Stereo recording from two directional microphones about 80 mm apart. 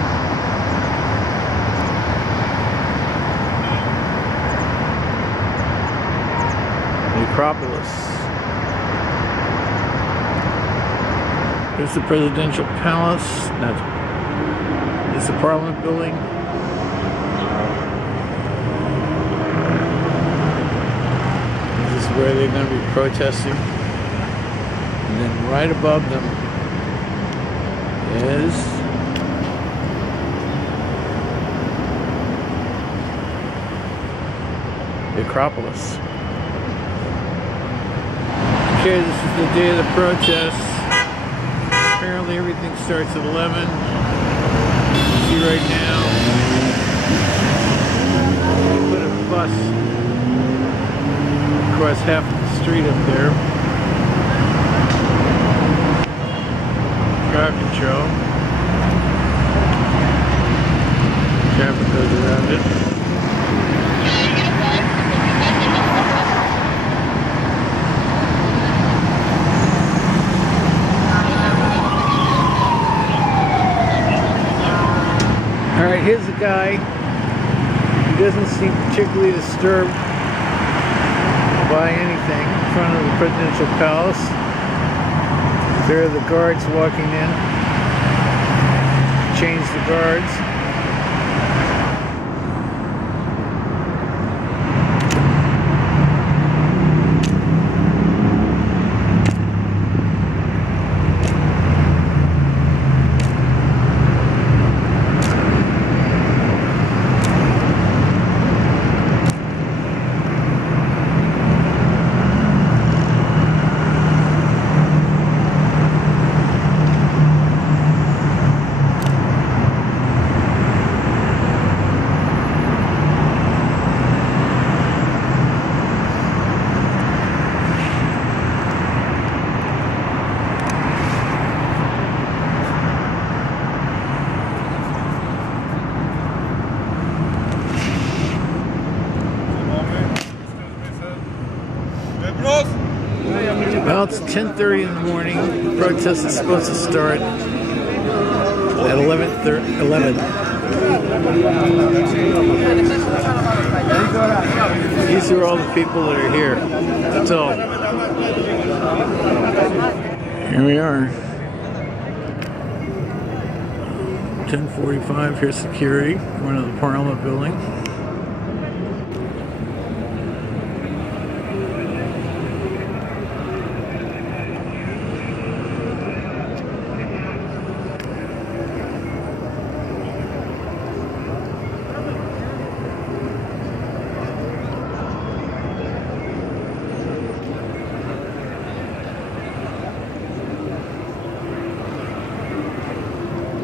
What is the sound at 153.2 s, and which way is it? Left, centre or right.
Vehicle, centre.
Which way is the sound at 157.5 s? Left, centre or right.
Left.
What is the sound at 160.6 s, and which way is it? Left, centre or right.
Speech, centre.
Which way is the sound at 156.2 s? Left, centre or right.
Centre.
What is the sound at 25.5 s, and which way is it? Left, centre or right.
Speech, centre.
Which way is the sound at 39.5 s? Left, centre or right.
Centre.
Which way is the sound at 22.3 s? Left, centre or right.
Centre.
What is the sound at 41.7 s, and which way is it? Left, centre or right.
Vehicle, left.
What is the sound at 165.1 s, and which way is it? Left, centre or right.
Speech, centre.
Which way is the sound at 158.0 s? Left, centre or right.
Left.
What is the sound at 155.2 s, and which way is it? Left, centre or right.
Speech, left.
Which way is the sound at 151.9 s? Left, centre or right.
Centre.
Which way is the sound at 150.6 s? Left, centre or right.
Right.